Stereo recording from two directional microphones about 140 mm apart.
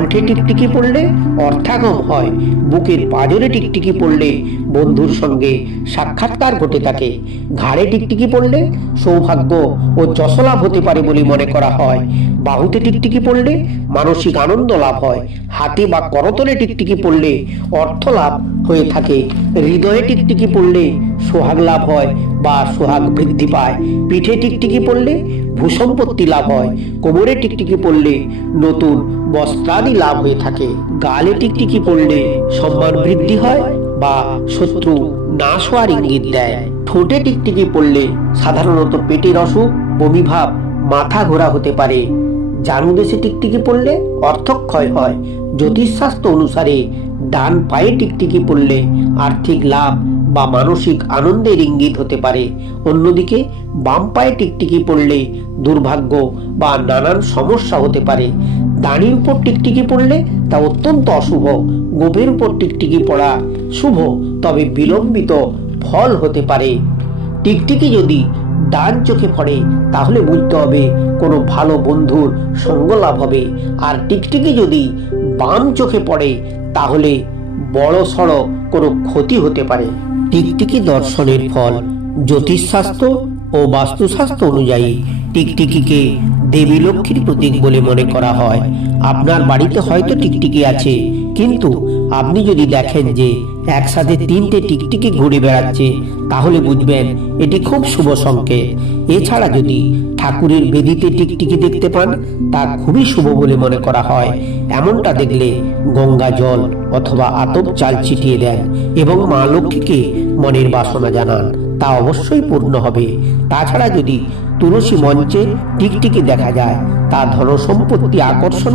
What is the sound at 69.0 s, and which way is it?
Speech, 25° right (ahead or behind).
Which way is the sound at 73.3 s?
35° right (ahead or behind).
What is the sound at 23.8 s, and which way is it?
Speech, 45° right (ahead or behind).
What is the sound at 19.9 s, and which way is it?
Speech, 60° right (ahead or behind).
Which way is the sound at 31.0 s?
55° right (ahead or behind).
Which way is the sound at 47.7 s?
35° right (ahead or behind).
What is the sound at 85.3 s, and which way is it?
A man's voice, 70° right (ahead or behind).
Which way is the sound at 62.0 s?
40° right (ahead or behind).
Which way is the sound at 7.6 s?
45° right (ahead or behind).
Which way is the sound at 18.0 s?
30° right (ahead or behind).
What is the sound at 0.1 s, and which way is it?
Speech, 50° right (ahead or behind).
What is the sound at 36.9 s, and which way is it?
Speech, 55° right (ahead or behind).